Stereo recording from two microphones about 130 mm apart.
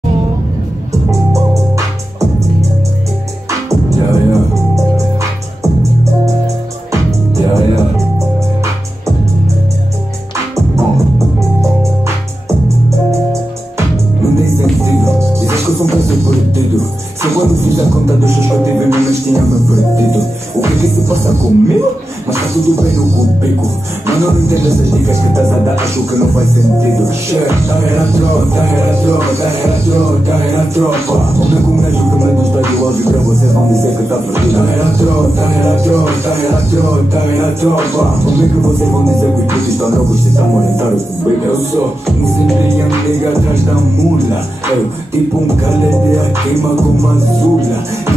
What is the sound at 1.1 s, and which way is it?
Music, 25° right (ahead or behind).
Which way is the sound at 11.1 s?
25° right (ahead or behind).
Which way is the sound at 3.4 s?
25° right (ahead or behind).